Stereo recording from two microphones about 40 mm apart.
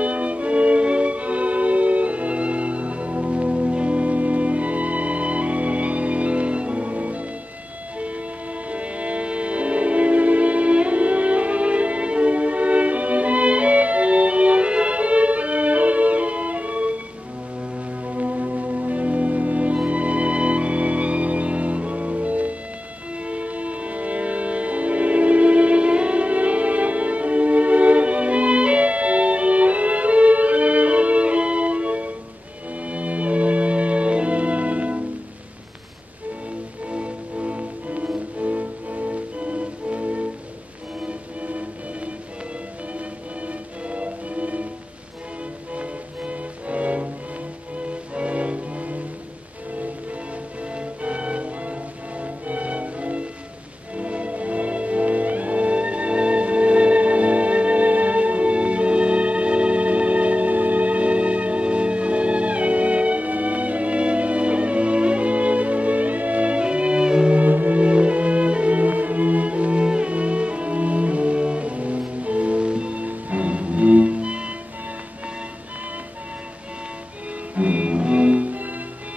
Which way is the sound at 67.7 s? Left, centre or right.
Right.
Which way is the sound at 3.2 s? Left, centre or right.
Right.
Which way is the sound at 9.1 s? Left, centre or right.
Right.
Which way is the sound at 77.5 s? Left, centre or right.
Right.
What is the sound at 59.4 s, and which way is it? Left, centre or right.
Music, right.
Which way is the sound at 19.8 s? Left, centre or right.
Right.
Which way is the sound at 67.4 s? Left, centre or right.
Right.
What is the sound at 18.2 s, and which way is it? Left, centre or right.
Music, right.